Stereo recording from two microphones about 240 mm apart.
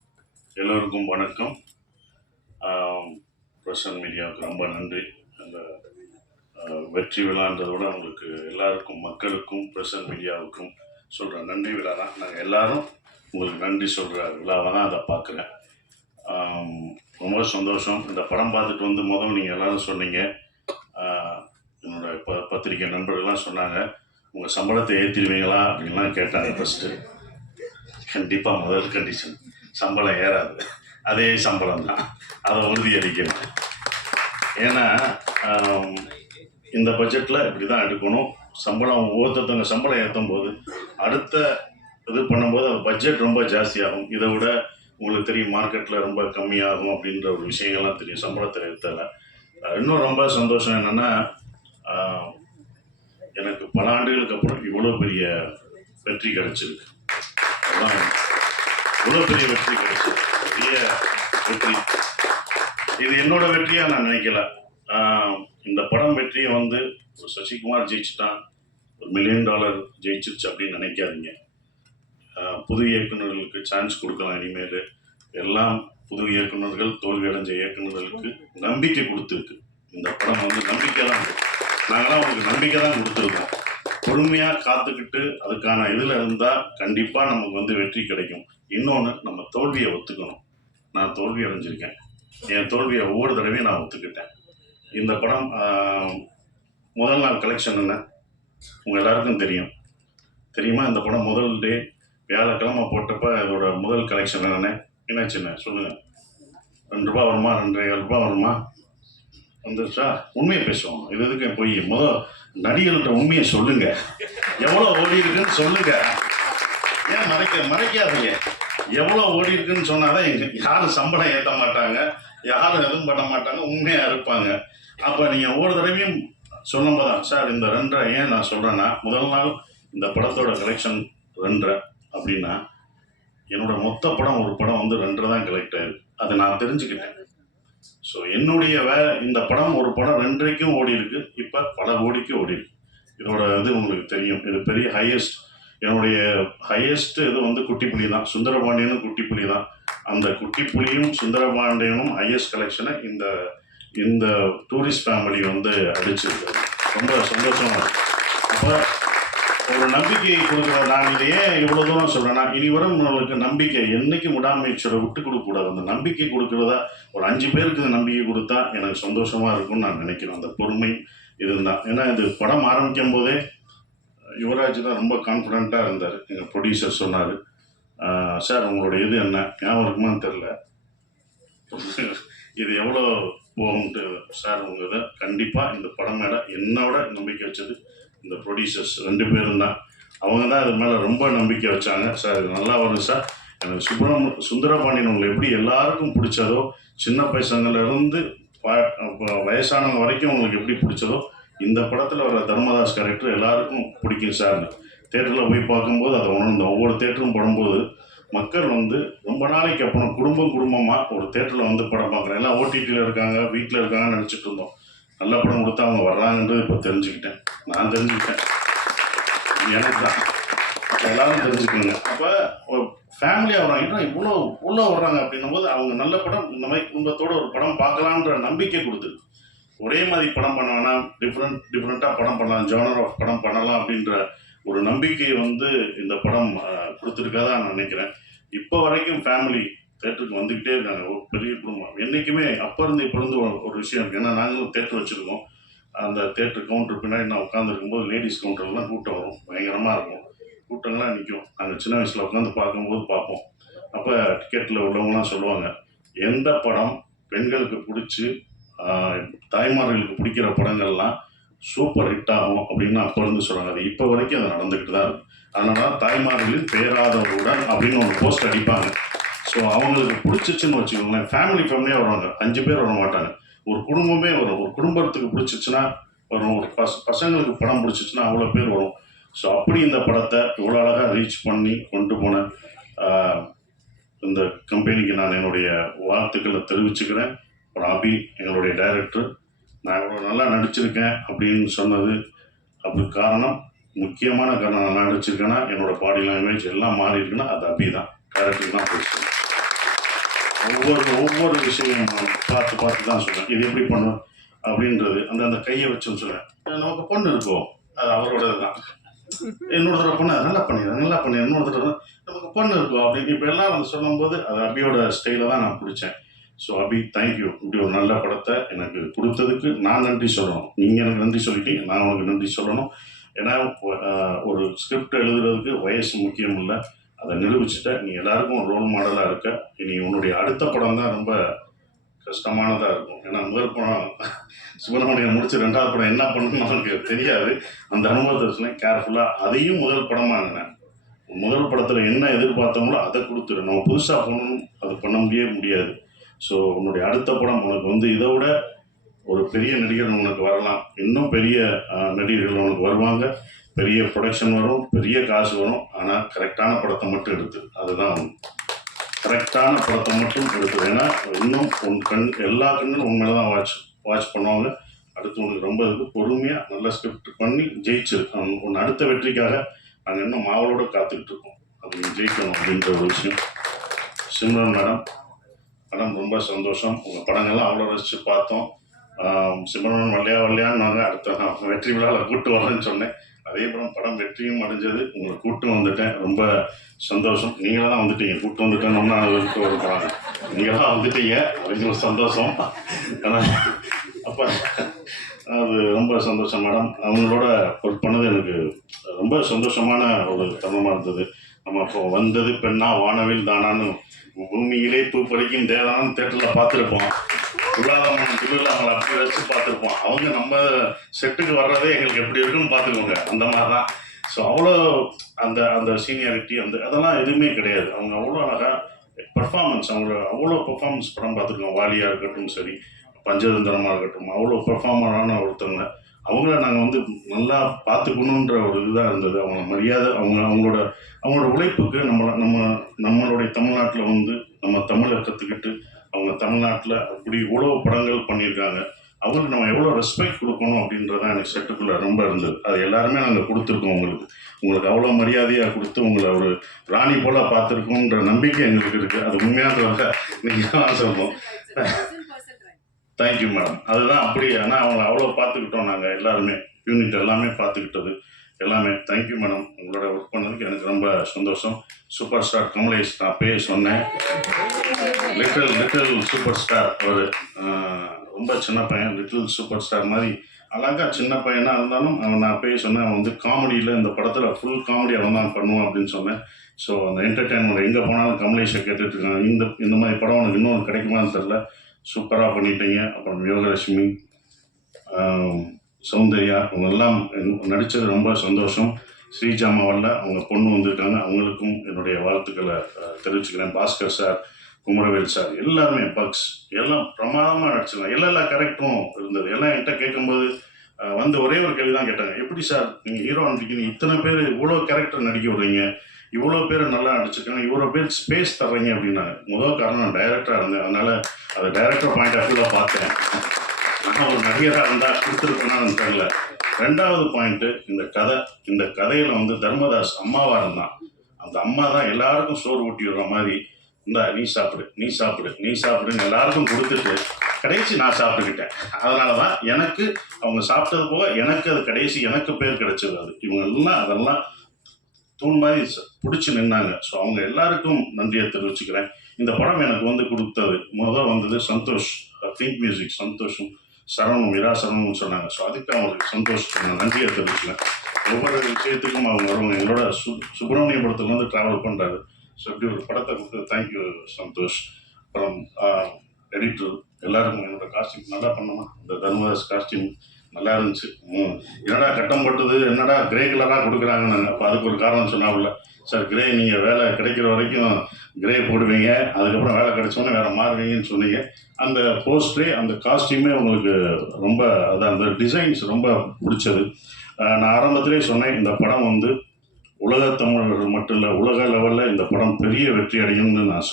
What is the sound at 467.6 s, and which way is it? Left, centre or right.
Mantra, left.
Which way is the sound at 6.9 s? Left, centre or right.
Left.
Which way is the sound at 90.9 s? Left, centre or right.
Left.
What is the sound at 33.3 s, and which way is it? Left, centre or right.
Tap, left.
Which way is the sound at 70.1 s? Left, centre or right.
Left.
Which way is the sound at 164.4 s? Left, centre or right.
Left.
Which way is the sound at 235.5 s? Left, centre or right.
Left.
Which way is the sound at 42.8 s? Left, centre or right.
Left.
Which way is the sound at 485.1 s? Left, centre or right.
Left.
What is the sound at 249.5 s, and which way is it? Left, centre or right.
Speech, left.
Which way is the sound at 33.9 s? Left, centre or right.
Left.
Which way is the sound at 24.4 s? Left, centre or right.
Left.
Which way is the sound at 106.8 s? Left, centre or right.
Left.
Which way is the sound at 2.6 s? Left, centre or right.
Left.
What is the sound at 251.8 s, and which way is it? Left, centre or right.
Speech, left.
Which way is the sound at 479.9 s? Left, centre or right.
Left.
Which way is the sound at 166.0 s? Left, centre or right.
Left.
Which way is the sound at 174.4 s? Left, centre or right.
Left.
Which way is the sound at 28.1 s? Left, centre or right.
Left.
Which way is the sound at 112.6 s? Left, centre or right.
Left.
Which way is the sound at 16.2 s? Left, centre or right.
Left.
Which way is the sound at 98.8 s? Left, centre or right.
Left.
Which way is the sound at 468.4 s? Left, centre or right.
Left.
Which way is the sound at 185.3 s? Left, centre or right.
Left.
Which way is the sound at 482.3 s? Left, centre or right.
Left.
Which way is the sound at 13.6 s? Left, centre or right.
Left.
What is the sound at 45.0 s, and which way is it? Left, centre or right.
Speech, left.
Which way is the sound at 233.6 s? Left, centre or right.
Left.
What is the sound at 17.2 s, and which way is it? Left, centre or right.
Speech, left.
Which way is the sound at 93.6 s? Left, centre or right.
Left.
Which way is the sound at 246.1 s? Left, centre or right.
Left.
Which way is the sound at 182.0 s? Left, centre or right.
Left.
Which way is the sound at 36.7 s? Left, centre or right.
Left.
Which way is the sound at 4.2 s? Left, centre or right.
Left.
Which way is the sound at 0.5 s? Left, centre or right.
Left.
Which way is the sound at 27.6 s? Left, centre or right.
Left.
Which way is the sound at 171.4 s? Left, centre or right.
Left.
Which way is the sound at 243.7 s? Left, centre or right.
Left.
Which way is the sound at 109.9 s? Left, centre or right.
Left.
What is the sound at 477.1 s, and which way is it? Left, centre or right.
A man's voice, left.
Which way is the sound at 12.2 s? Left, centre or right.
Left.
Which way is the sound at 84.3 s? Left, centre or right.
Left.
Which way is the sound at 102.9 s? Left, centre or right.
Left.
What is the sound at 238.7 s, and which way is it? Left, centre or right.
Speech, left.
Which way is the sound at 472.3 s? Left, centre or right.
Left.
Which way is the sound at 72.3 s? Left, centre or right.
Left.